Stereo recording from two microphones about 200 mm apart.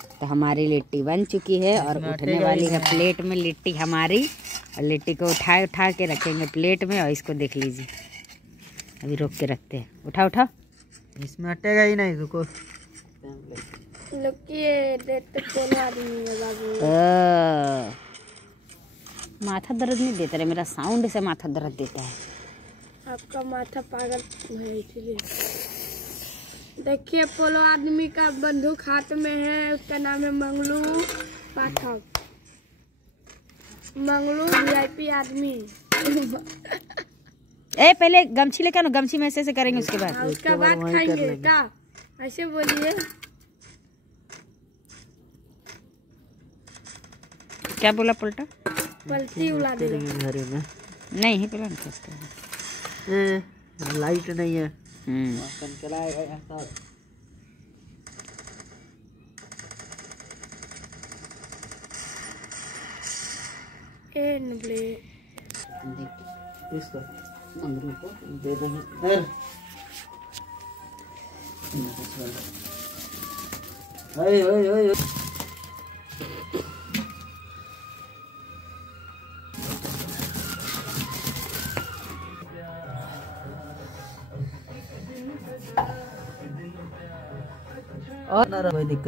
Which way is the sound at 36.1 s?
55° right (ahead or behind).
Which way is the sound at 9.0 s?
5° left (ahead or behind).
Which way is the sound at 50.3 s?
55° right (ahead or behind).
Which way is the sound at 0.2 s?
25° right (ahead or behind).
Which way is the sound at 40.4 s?
60° right (ahead or behind).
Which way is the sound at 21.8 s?
35° right (ahead or behind).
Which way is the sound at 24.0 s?
35° right (ahead or behind).